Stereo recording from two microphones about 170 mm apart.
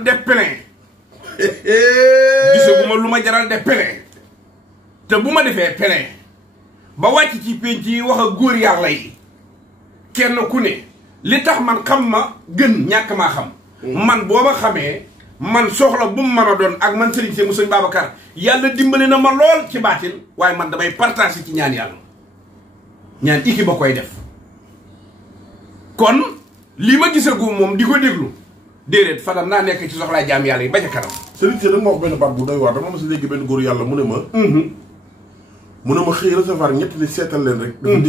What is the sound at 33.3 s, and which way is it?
Speech, 5° right (ahead or behind).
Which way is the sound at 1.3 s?
60° right (ahead or behind).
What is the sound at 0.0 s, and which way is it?
A man's voice, 10° right (ahead or behind).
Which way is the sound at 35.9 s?
15° right (ahead or behind).